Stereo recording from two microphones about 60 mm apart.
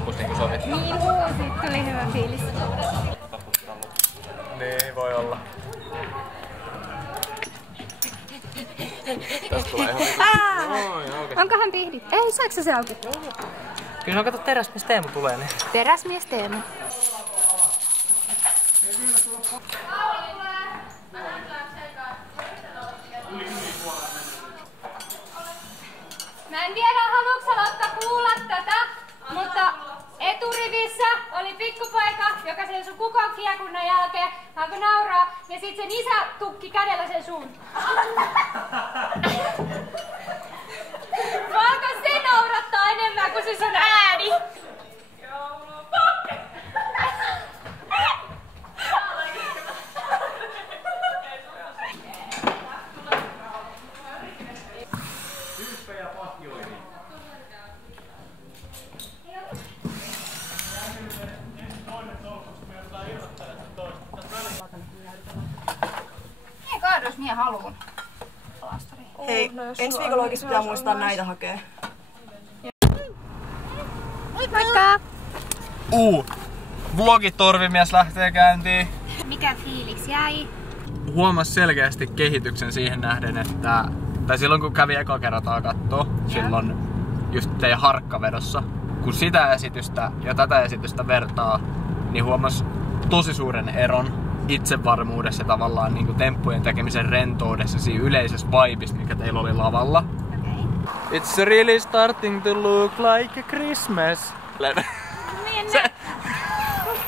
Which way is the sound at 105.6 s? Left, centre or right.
Centre.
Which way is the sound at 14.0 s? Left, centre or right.
Right.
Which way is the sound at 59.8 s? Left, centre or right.
Right.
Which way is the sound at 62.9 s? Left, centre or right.
Centre.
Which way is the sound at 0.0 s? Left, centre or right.
Centre.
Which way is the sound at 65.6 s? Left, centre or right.
Right.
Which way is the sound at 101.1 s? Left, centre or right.
Centre.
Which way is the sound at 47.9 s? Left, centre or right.
Centre.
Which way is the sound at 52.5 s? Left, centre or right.
Left.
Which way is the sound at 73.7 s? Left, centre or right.
Right.